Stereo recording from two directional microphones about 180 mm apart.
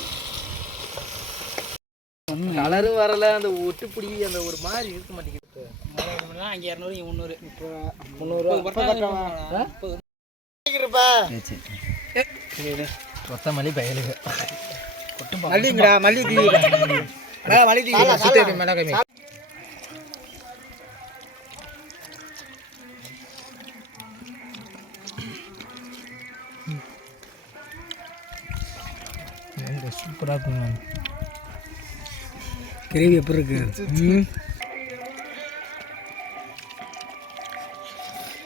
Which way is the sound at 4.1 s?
40° right (ahead or behind).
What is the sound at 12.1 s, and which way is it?
Speech, 60° right (ahead or behind).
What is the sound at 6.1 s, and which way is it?
Speech, 40° right (ahead or behind).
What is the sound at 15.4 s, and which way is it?
Speech, 60° right (ahead or behind).